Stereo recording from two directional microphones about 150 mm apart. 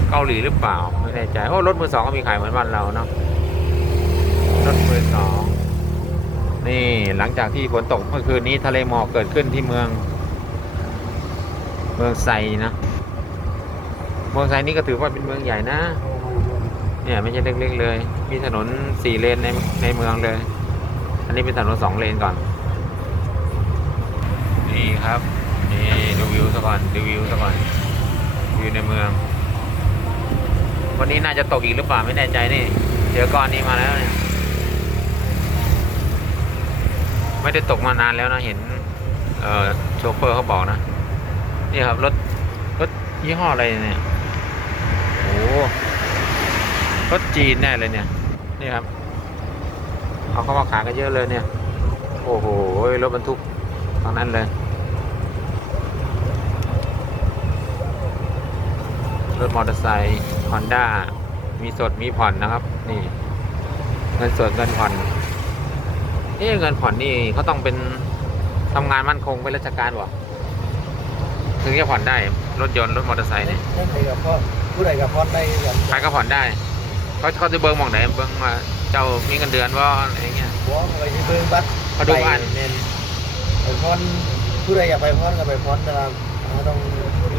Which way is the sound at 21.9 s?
15° right (ahead or behind).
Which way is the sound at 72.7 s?
10° right (ahead or behind).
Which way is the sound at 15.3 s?
25° right (ahead or behind).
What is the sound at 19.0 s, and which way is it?
Speech, 10° right (ahead or behind).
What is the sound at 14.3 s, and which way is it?
Speech, centre (ahead or behind).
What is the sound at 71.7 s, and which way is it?
Speech, 25° right (ahead or behind).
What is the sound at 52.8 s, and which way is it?
Speech, 20° right (ahead or behind).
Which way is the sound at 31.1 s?
20° right (ahead or behind).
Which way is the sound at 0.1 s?
10° right (ahead or behind).